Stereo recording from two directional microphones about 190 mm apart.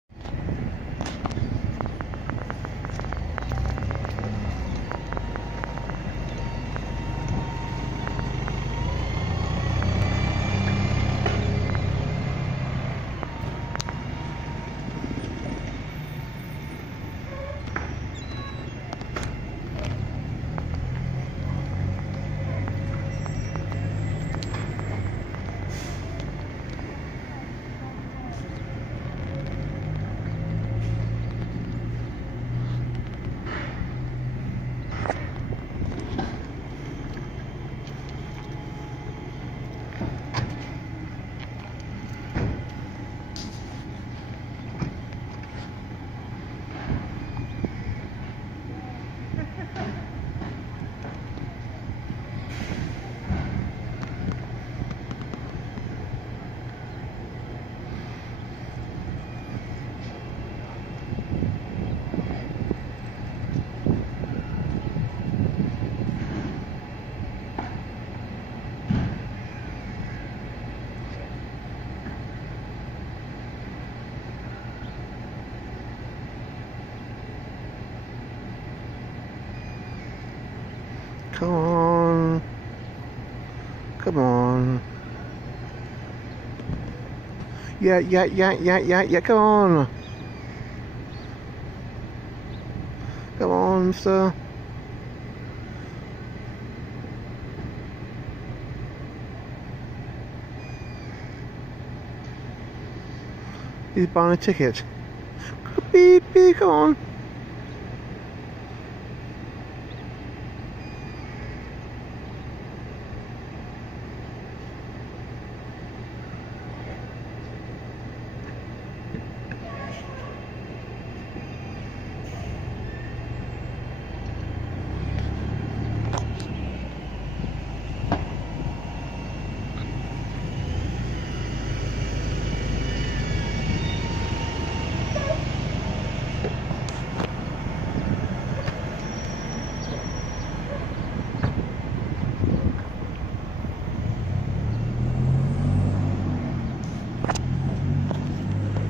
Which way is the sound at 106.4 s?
Centre (ahead or behind).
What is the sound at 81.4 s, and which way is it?
Mantra, 20° right (ahead or behind).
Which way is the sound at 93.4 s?
15° right (ahead or behind).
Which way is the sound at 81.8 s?
15° right (ahead or behind).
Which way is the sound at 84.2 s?
15° right (ahead or behind).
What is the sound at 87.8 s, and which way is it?
Speech, 5° left (ahead or behind).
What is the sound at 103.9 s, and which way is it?
Speech, centre (ahead or behind).